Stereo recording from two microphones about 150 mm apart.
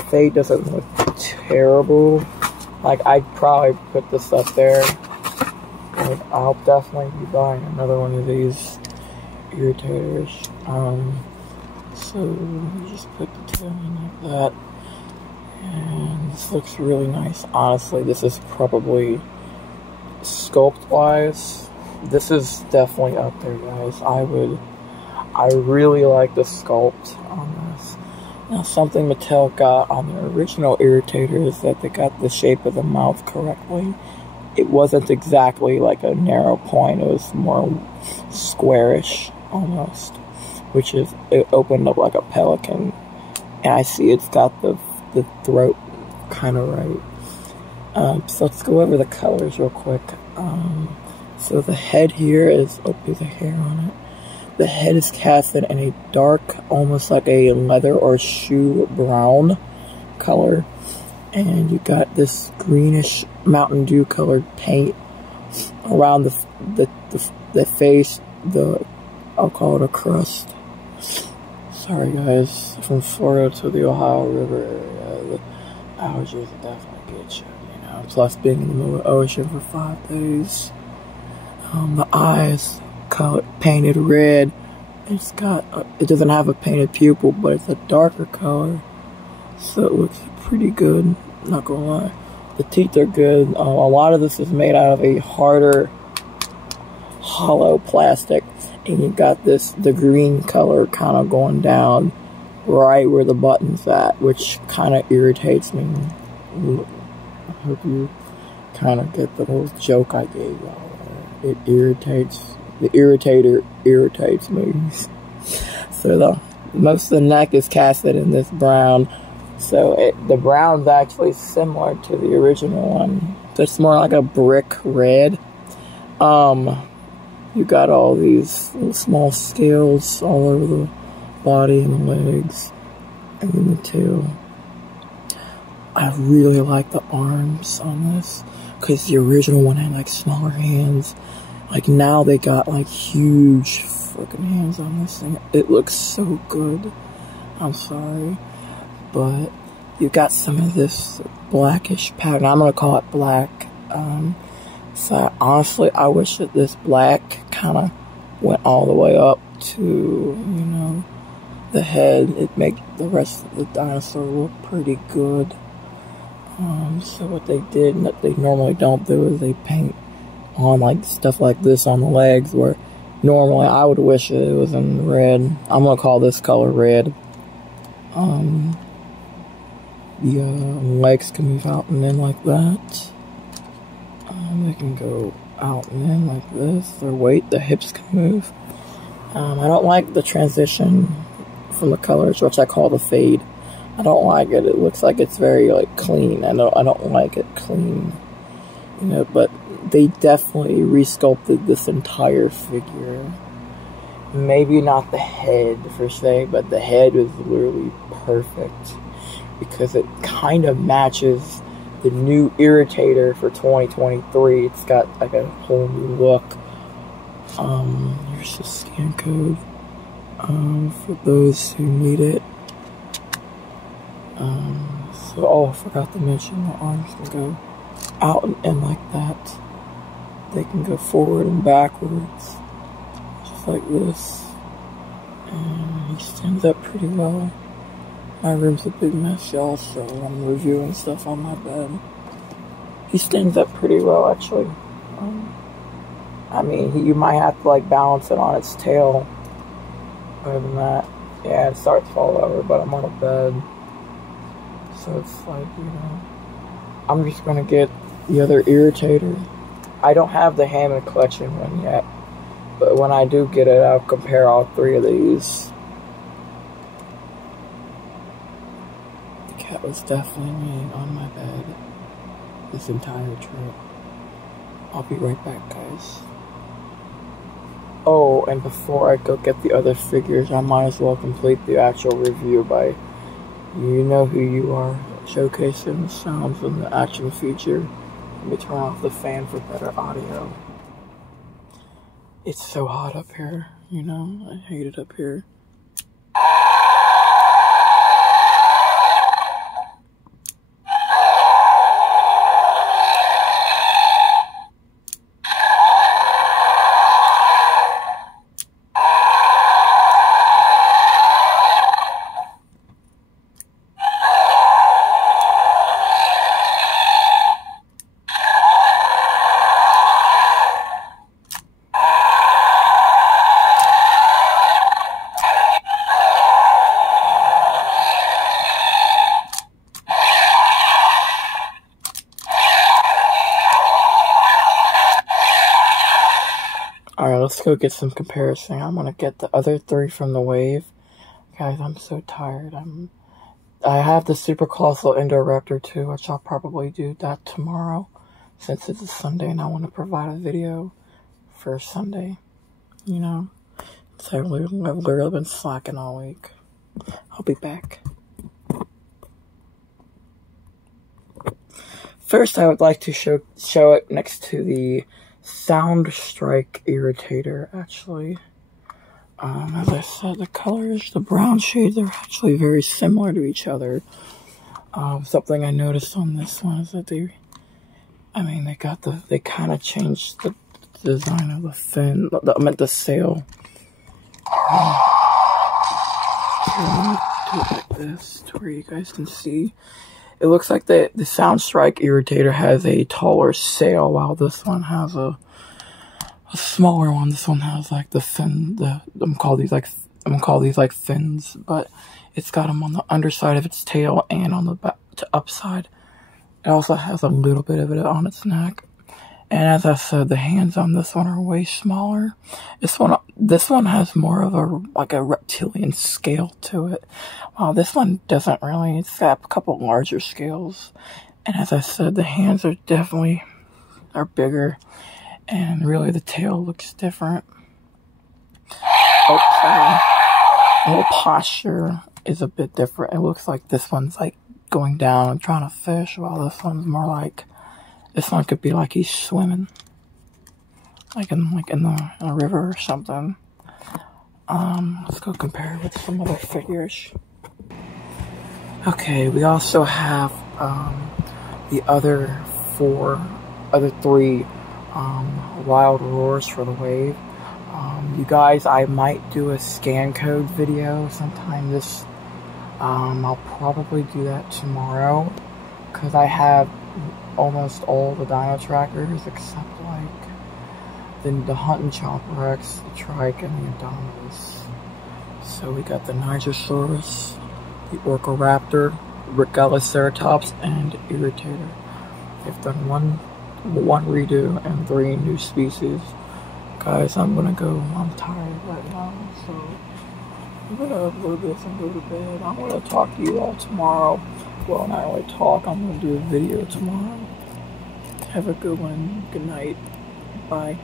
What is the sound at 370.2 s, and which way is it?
Speech, 40° right (ahead or behind).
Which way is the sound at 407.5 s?
15° left (ahead or behind).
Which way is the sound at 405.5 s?
5° left (ahead or behind).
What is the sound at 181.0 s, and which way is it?
Speech, 30° right (ahead or behind).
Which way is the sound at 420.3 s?
5° left (ahead or behind).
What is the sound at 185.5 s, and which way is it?
Speech, 40° right (ahead or behind).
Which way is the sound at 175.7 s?
30° right (ahead or behind).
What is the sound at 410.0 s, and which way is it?
Speech, 5° left (ahead or behind).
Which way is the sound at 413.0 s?
5° left (ahead or behind).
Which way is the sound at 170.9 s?
30° right (ahead or behind).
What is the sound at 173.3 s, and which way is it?
Speech, 50° right (ahead or behind).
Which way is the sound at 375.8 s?
40° right (ahead or behind).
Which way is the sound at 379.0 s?
10° right (ahead or behind).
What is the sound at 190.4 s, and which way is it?
Speech, 15° right (ahead or behind).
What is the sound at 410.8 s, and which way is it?
Speech, 10° right (ahead or behind).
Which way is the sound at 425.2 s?
Centre (ahead or behind).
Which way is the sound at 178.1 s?
35° right (ahead or behind).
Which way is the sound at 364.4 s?
10° left (ahead or behind).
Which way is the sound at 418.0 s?
35° right (ahead or behind).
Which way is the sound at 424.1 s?
15° left (ahead or behind).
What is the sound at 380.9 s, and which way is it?
Speech, 25° right (ahead or behind).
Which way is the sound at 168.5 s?
25° right (ahead or behind).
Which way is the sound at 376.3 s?
50° right (ahead or behind).